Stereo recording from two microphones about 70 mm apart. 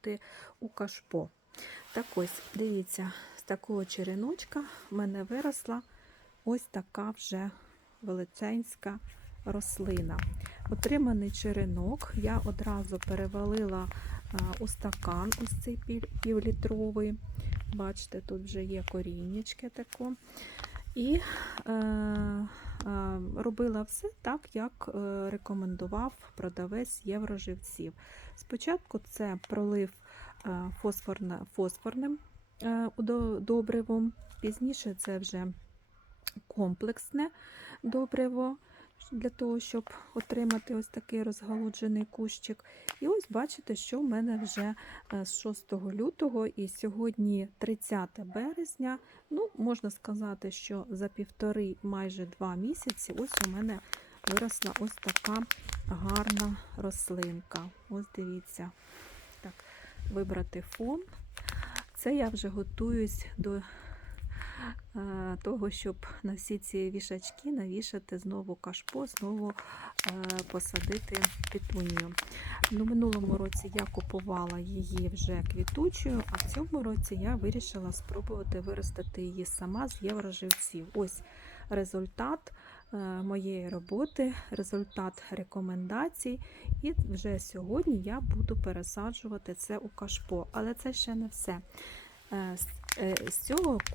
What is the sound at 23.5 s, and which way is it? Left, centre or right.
A woman's voice, right.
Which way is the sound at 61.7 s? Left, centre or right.
Right.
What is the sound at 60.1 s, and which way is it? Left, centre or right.
Speech, right.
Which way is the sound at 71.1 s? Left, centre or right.
Right.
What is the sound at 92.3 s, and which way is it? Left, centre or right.
A woman's voice, right.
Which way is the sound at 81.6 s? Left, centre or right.
Right.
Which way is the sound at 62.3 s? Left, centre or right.
Right.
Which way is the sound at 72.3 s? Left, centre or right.
Right.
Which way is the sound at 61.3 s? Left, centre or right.
Centre.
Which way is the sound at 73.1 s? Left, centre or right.
Centre.